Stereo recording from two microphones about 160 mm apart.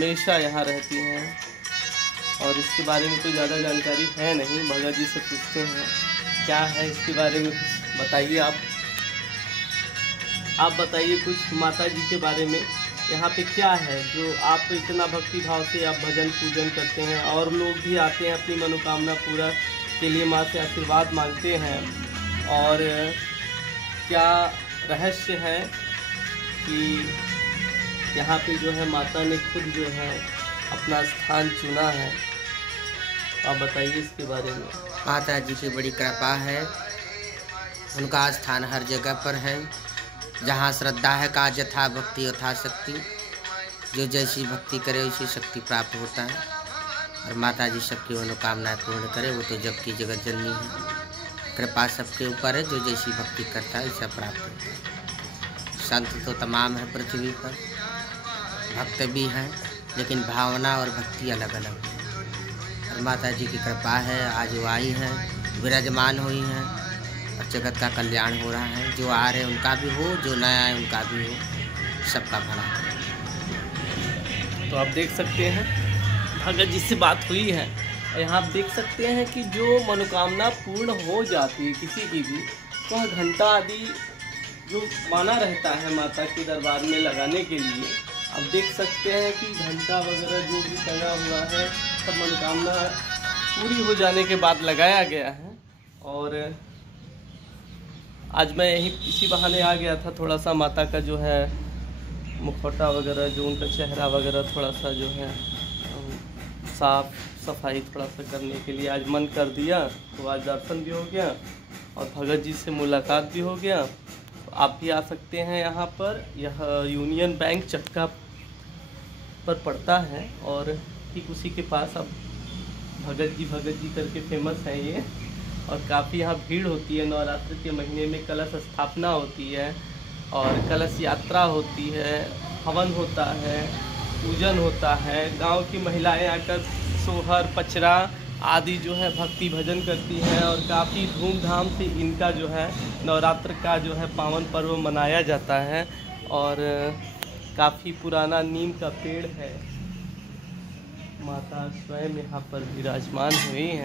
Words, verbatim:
हमेशा यहाँ रहती हैं और इसके बारे में कोई ज़्यादा जानकारी है नहीं। भगत जी से पूछते हैं क्या है इसके बारे में, कुछ बताइए आप आप बताइए कुछ माता जी के बारे में। यहाँ पे क्या है जो आप इतना भक्ति भाव से आप भजन पूजन करते हैं और लोग भी आते हैं अपनी मनोकामना पूरा के लिए माँ से आशीर्वाद मांगते हैं, और क्या रहस्य है कि यहाँ पे जो है माता ने खुद जो है अपना स्थान चुना है, आप बताइए इसके बारे में। माता जी की बड़ी कृपा है, उनका स्थान हर जगह पर है। जहाँ श्रद्धा है का यथा भक्ति यथा शक्ति, जो जैसी भक्ति करे उसी शक्ति प्राप्त होता है। और माता जी सबकी मनोकामनाएं पूर्ण करे, वो तो जग की जगत जननी है। कृपा सबके ऊपर है, जो जैसी भक्ति करता है ऐसा प्राप्त होता है। संत तो तमाम है पृथ्वी पर, भक्त भी हैं, लेकिन भावना और भक्ति अलग अलग है। और माता जी की कृपा है, आज वो आई हैं, विराजमान हुई हैं और जगत का कल्याण हो रहा है। जो आ रहे उनका भी हो, जो नया आए उनका भी हो, सबका भला हो। तो आप देख सकते हैं भगत जी से बात हुई है, यहाँ आप देख सकते हैं कि जो मनोकामना पूर्ण हो जाती है किसी की भी, तो वह घंटा आदि जो माना रहता है माता के दरबार में लगाने के लिए, आप देख सकते हैं कि घंटा वगैरह जो भी टंगा हुआ है सब मनोकामना पूरी हो जाने के बाद लगाया गया है। और आज मैं यही इसी बहाने आ गया था, थोड़ा सा माता का जो है मुखौटा वगैरह, जो उनका चेहरा वगैरह थोड़ा सा जो है साफ सफाई थोड़ा सा करने के लिए आज मन कर दिया। तो आज दर्शन भी हो गया और भगत जी से मुलाकात भी हो गया। तो आप भी आ सकते हैं यहाँ पर। यह यूनियन बैंक चक्का पर पड़ता है और ठीक उसी के पास अब भगत जी भगत जी करके फेमस है ये। और काफ़ी यहाँ भीड़ होती है। नवरात्र के महीने में कलश स्थापना होती है और कलश यात्रा होती है, हवन होता है, पूजन होता है। गांव की महिलाएं आकर सोहर पचरा आदि जो है भक्ति भजन करती हैं और काफ़ी धूमधाम से इनका जो है नवरात्र का जो है पावन पर्व मनाया जाता है। और काफ़ी पुराना नीम का पेड़ है। माता स्वयं यहाँ पर विराजमान हुई हैं।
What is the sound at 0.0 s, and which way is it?
Speech, 15° right (ahead or behind).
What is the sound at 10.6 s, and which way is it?
Speech, 15° right (ahead or behind).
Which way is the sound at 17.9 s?
25° right (ahead or behind).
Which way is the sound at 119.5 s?
15° right (ahead or behind).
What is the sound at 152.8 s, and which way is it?
A man's voice, 10° right (ahead or behind).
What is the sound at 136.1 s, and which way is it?
A man's voice, 5° right (ahead or behind).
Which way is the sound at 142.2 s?
Centre (ahead or behind).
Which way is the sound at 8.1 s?
20° right (ahead or behind).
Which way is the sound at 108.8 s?
10° right (ahead or behind).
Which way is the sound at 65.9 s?
Centre (ahead or behind).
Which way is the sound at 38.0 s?
5° left (ahead or behind).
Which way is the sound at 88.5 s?
20° right (ahead or behind).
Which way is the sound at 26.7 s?
20° left (ahead or behind).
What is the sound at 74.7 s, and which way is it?
Speech, 5° right (ahead or behind).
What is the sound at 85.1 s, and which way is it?
Speech, 30° right (ahead or behind).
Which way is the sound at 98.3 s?
10° right (ahead or behind).